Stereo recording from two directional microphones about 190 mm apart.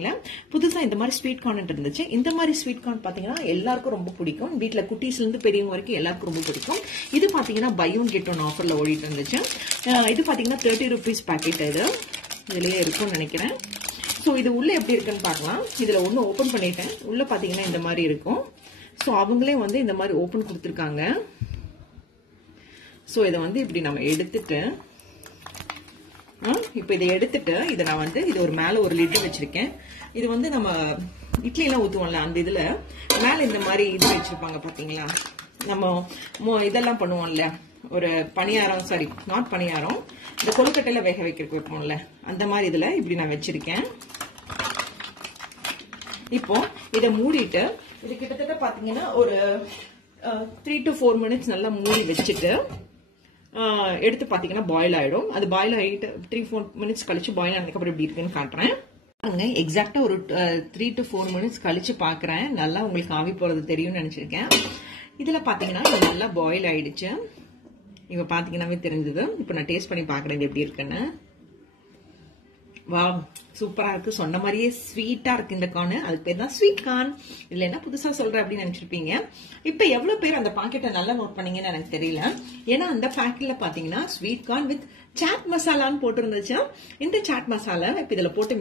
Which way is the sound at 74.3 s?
40° left (ahead or behind).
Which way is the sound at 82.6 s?
45° left (ahead or behind).